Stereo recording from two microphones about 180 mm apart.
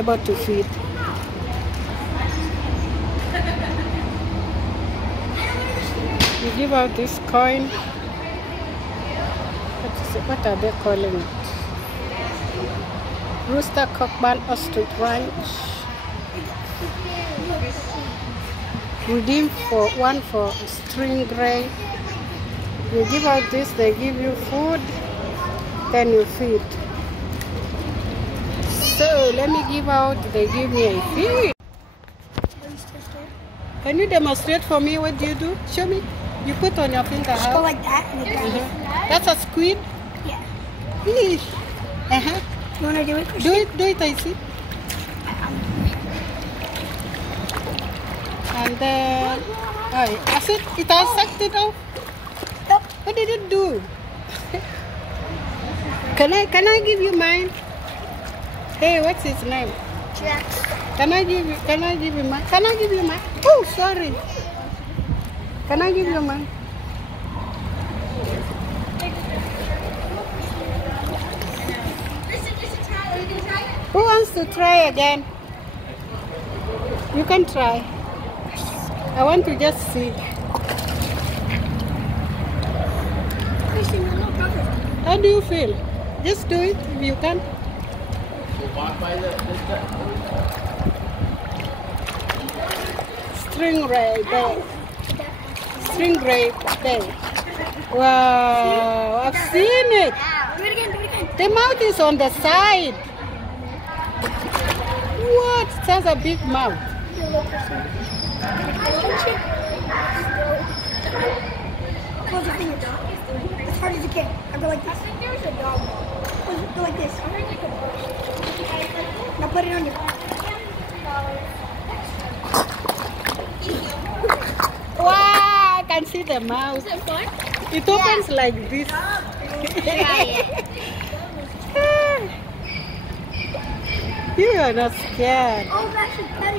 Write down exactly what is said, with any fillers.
About two feet. You give out this coin. What is it? What are they calling it? Rooster Cockburn Ostrich Ranch. Redeem for one for stingray. You give out this, they give you food, then you feed. So let me give out, they give me a feed. Can you demonstrate for me what do you do? Show me. You put on your finger. Just go like that. And uh-huh. That's a squid? Yeah. Eesh. Uh-huh. You want to do it, Christian? Do it, do it, I see. And then, oh, has it, it has sucked it off? Yep. What did it do? Can I, can I give you mine? Hey, what's his name? Jax. Can I give you, can I give you mine? Can I give you mine? Oh, sorry. Can I give you mine? Who wants to try again? You can try. I want to just see. How do you feel? Just do it if you can. Stingray Bay. Stingray Bay. Wow, I've seen it. Do it again, do it again. The mouth is on the side. What? It has a big mouth. Close your fingers. As hard as you can. I go like this. I think there's a dog. Go like this. Now put it on your back. Wow, I can see the mouth. Is it fun? It opens yeah. like this. You are not scared. Oh, that's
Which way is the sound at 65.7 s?
15° left (ahead or behind).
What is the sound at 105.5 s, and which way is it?
Speech, centre (ahead or behind).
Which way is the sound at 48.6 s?
5° left (ahead or behind).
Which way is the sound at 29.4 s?
Centre (ahead or behind).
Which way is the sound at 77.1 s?
5° left (ahead or behind).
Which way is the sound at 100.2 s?
55° left (ahead or behind).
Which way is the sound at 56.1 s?
10° left (ahead or behind).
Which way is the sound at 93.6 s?
Centre (ahead or behind).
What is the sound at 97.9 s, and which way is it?
Speech, centre (ahead or behind).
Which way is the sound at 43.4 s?
Centre (ahead or behind).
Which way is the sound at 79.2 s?
5° right (ahead or behind).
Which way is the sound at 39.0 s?
Centre (ahead or behind).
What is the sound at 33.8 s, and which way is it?
Speech, centre (ahead or behind).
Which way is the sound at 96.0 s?
Centre (ahead or behind).